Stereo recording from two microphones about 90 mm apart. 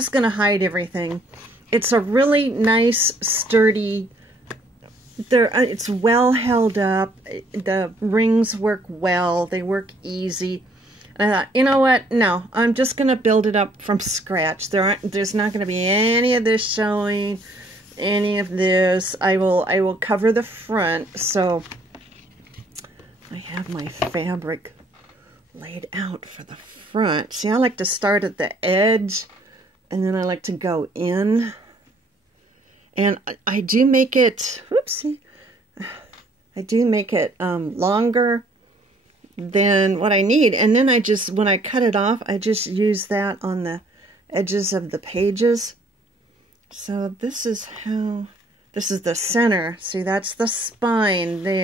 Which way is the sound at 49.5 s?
70° right (ahead or behind).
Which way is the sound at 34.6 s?
90° right.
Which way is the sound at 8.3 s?
15° right (ahead or behind).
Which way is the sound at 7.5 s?
25° right (ahead or behind).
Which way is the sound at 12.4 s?
70° right (ahead or behind).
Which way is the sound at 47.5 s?
55° right (ahead or behind).